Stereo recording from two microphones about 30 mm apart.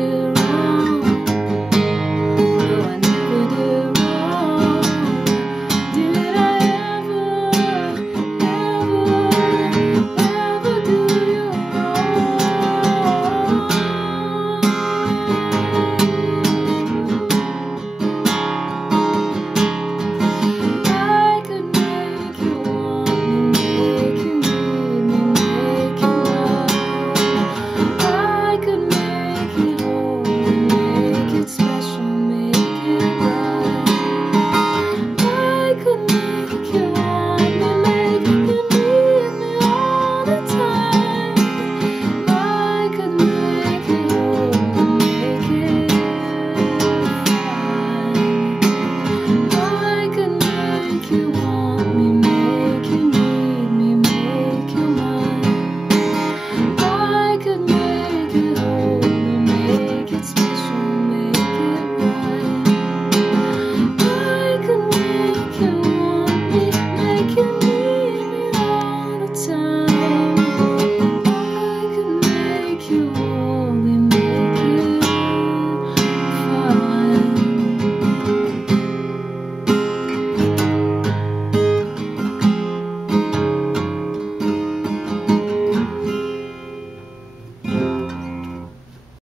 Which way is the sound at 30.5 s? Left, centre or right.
Centre.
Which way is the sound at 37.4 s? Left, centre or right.
Centre.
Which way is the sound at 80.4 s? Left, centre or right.
Centre.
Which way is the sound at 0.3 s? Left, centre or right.
Centre.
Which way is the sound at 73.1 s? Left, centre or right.
Centre.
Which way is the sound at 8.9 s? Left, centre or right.
Centre.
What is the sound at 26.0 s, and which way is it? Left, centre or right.
Music, centre.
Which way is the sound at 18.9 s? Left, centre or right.
Centre.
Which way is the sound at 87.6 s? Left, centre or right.
Centre.